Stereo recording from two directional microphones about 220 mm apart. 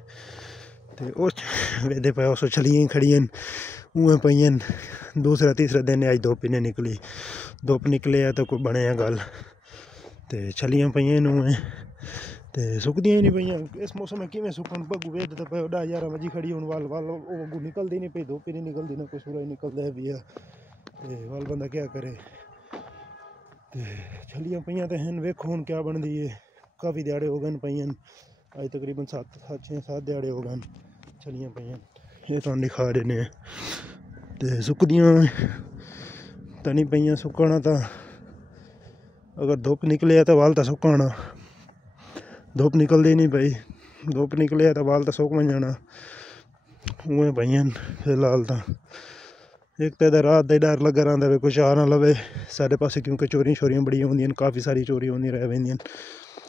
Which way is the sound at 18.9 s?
15° right (ahead or behind).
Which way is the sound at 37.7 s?
5° left (ahead or behind).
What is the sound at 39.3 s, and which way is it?
A man's voice, 5° left (ahead or behind).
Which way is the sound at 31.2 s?
5° right (ahead or behind).